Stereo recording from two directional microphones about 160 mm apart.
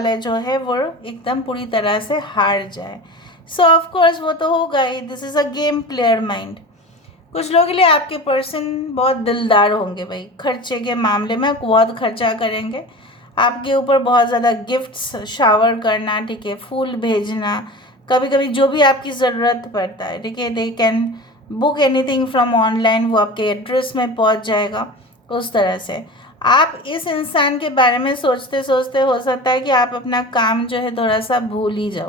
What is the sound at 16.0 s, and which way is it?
A woman's voice, 30° left (ahead or behind).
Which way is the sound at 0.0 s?
30° left (ahead or behind).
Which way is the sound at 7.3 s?
40° left (ahead or behind).